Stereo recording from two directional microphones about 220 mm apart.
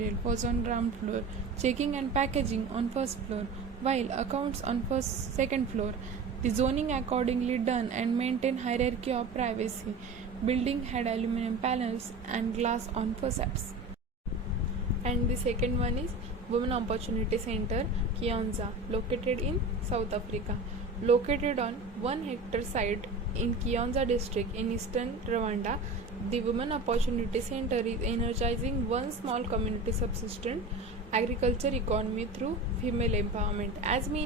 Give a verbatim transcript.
was on ground floor, checking and packaging on first floor, while accounts on first second floor. The zoning accordingly done and maintained hierarchy of privacy. Building had aluminum panels and glass on facades. And the second one is Women Opportunity Center, Kionza, located in South Africa. Located on one hectare site in Kionza district in eastern Rwanda, the Women Opportunity Center is energizing one small community subsistence agriculture economy through female empowerment. As many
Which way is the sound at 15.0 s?
30° right (ahead or behind).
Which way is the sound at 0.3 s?
35° right (ahead or behind).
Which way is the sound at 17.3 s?
30° right (ahead or behind).